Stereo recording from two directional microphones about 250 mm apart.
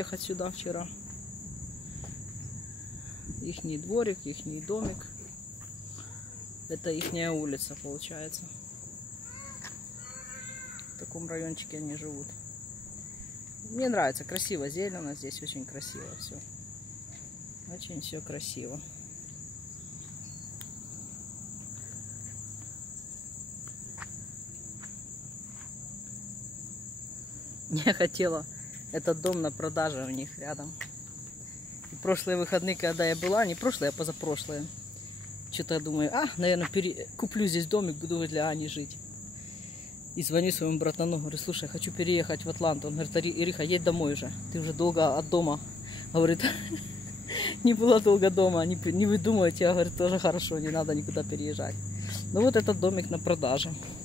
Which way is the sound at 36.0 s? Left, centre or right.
Centre.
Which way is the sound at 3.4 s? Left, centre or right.
Left.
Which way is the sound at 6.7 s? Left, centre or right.
Left.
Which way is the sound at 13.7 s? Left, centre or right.
Centre.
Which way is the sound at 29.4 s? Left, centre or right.
Centre.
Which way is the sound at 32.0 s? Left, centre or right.
Centre.